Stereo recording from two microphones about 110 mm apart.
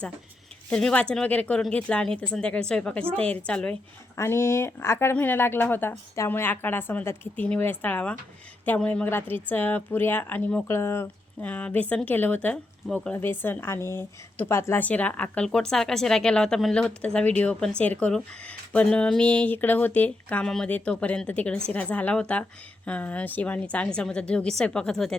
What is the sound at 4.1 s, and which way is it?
Speech, 25° left (ahead or behind).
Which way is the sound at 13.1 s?
20° left (ahead or behind).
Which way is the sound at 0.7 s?
5° left (ahead or behind).